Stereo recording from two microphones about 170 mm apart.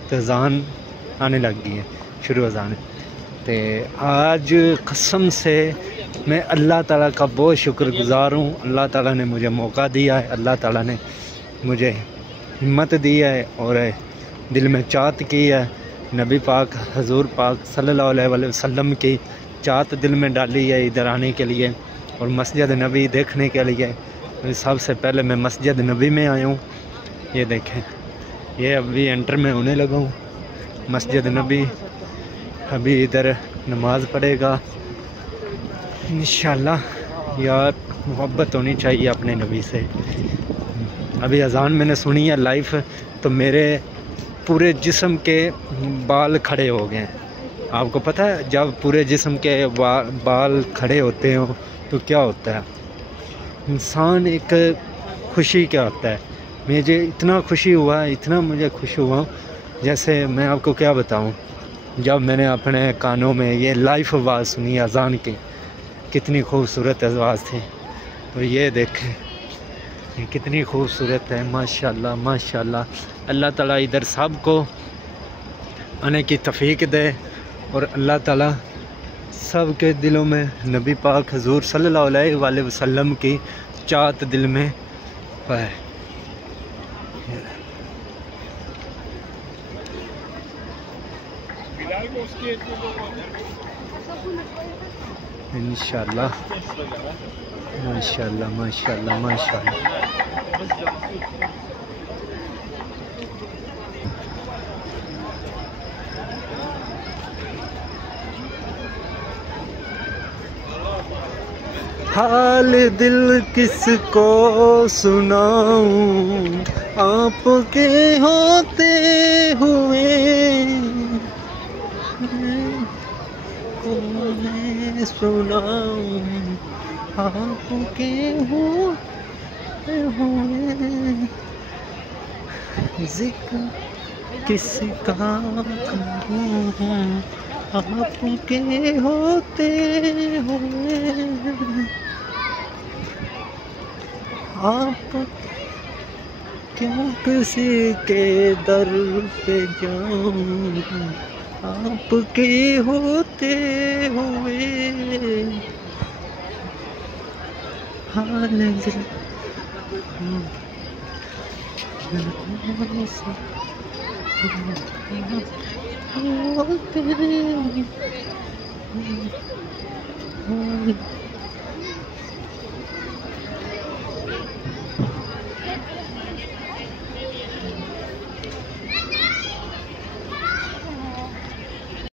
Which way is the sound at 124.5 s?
15° right (ahead or behind).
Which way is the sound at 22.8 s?
15° right (ahead or behind).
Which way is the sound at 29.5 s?
5° left (ahead or behind).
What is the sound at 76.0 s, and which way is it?
Speech, 10° right (ahead or behind).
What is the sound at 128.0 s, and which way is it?
Music, 5° left (ahead or behind).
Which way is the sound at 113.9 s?
15° right (ahead or behind).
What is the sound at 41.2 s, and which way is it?
Speech, 15° right (ahead or behind).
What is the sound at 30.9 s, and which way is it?
Speech, 20° right (ahead or behind).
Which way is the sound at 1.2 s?
15° right (ahead or behind).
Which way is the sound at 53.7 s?
20° right (ahead or behind).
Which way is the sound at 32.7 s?
15° right (ahead or behind).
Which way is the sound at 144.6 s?
15° right (ahead or behind).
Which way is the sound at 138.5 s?
5° right (ahead or behind).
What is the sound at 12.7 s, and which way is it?
Speech, 20° right (ahead or behind).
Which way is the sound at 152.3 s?
10° right (ahead or behind).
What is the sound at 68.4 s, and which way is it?
Speech, centre (ahead or behind).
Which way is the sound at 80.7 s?
15° right (ahead or behind).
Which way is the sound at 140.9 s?
15° right (ahead or behind).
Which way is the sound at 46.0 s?
10° right (ahead or behind).